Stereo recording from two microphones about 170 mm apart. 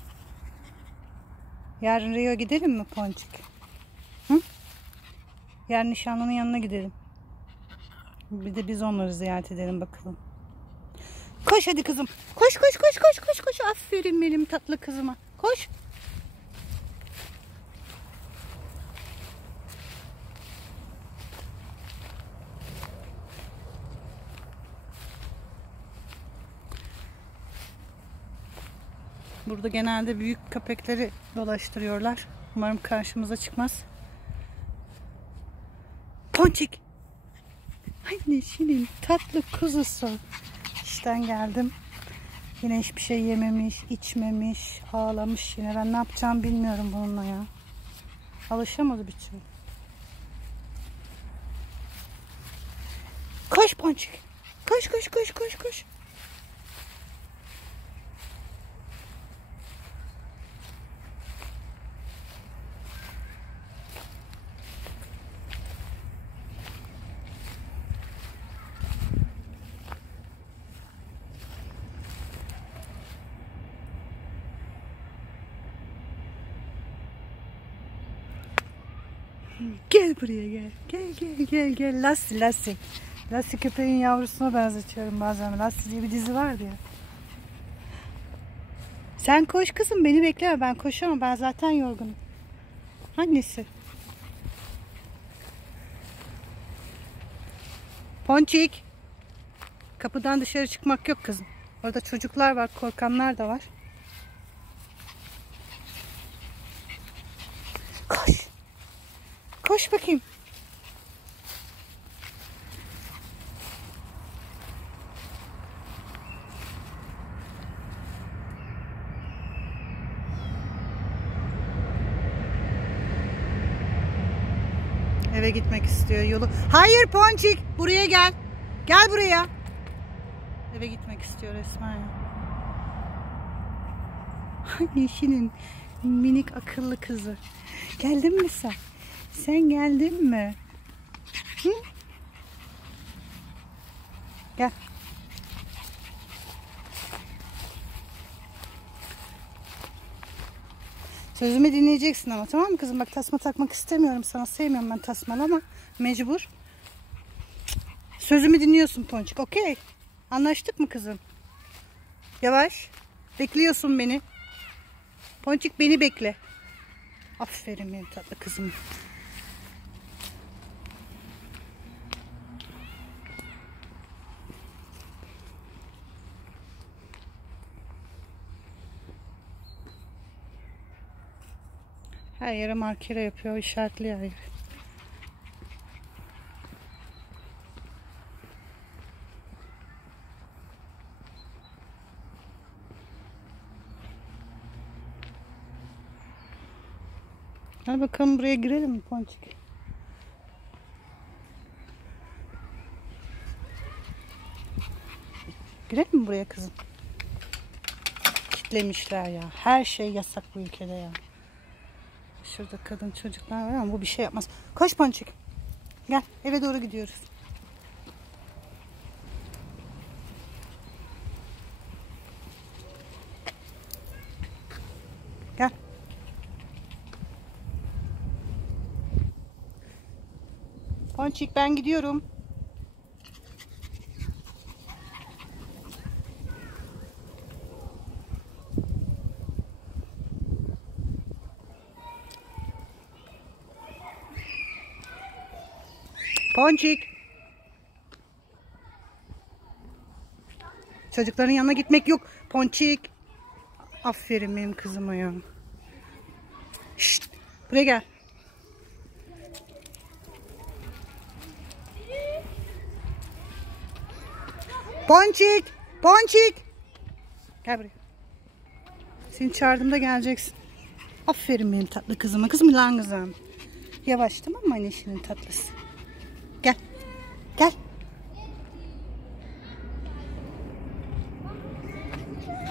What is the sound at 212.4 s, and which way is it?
Speech, 10° right (ahead or behind).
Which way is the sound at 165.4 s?
10° right (ahead or behind).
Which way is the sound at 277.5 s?
20° right (ahead or behind).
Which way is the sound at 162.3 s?
15° right (ahead or behind).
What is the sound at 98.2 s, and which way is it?
Speech, 10° right (ahead or behind).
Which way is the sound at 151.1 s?
20° right (ahead or behind).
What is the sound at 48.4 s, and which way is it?
Speech, 10° right (ahead or behind).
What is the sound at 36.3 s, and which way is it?
Speech, 10° right (ahead or behind).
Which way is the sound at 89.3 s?
10° right (ahead or behind).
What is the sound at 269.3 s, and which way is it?
Speech, 15° right (ahead or behind).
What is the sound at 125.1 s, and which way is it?
Speech, 15° right (ahead or behind).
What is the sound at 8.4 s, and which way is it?
Speech, 10° right (ahead or behind).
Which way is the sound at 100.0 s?
10° right (ahead or behind).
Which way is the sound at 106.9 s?
5° left (ahead or behind).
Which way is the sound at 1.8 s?
10° right (ahead or behind).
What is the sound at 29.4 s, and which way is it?
Speech, 10° right (ahead or behind).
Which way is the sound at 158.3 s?
10° right (ahead or behind).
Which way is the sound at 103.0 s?
20° right (ahead or behind).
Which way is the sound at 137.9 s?
15° right (ahead or behind).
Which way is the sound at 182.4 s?
5° right (ahead or behind).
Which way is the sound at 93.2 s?
5° right (ahead or behind).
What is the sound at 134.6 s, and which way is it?
Speech, 10° right (ahead or behind).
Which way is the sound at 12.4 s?
15° right (ahead or behind).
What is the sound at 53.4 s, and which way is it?
Speech, 10° right (ahead or behind).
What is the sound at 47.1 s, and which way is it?
Dog, 15° right (ahead or behind).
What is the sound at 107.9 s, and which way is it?
Whispering, 15° right (ahead or behind).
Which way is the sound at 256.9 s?
15° right (ahead or behind).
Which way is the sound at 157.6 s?
Centre (ahead or behind).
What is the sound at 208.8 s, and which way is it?
Speech, 10° right (ahead or behind).